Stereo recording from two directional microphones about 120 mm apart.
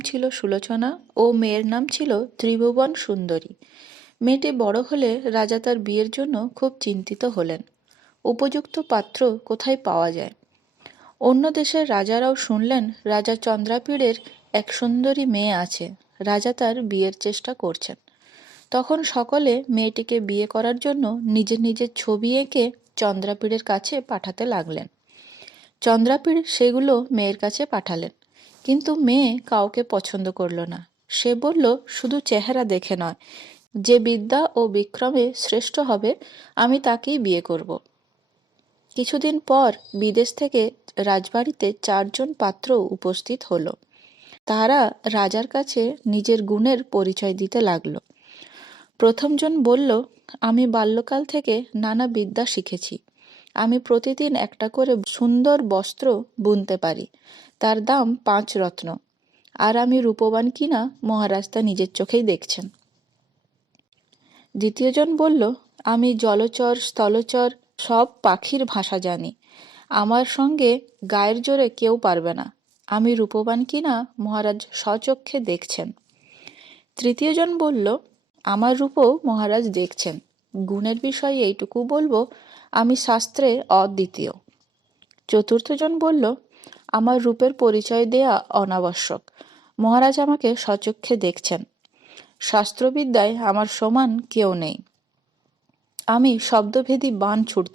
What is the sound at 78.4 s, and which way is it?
Speech, 40° right (ahead or behind).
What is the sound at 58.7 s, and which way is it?
A woman's voice, 35° right (ahead or behind).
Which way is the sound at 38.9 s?
40° right (ahead or behind).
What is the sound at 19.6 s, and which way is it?
Speech, 40° right (ahead or behind).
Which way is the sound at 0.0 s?
35° right (ahead or behind).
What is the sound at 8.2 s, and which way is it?
Speech, 25° right (ahead or behind).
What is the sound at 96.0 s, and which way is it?
Speech, 35° right (ahead or behind).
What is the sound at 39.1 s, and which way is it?
Speech, 35° right (ahead or behind).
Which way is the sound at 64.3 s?
35° right (ahead or behind).